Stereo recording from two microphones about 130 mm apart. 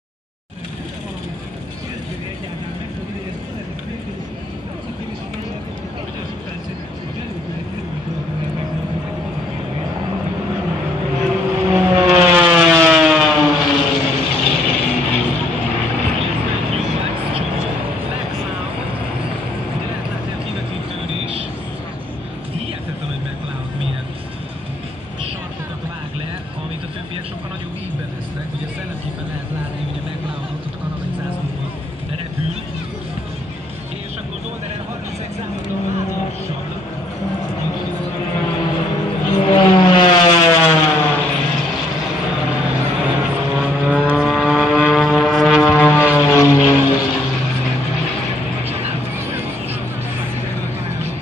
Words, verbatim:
Sokkal nagyobb ígyben lesznek, ugye szellemképpen lehet látni, hogy a McLaren ott a kanadai zászlóban repül, és akkor Dolderen harmincegy zászlóban már lassan.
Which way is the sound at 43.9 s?
10° right (ahead or behind).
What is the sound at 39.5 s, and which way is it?
Vehicle, 35° left (ahead or behind).